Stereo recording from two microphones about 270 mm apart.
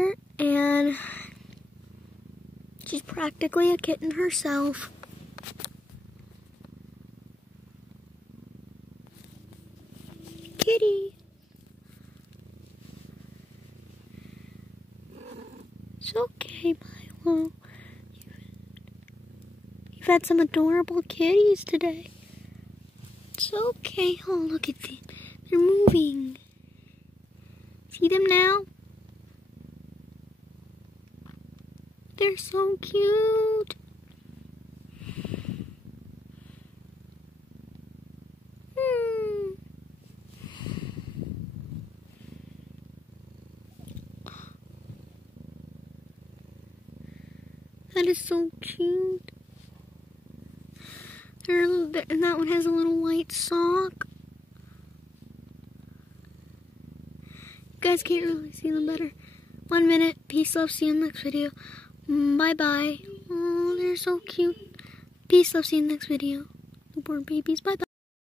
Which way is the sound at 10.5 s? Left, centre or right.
Centre.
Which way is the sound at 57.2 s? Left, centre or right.
Centre.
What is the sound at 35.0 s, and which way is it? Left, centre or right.
Snort, centre.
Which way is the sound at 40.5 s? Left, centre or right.
Centre.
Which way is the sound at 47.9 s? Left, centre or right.
Centre.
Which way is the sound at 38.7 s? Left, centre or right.
Centre.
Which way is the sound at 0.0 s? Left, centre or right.
Centre.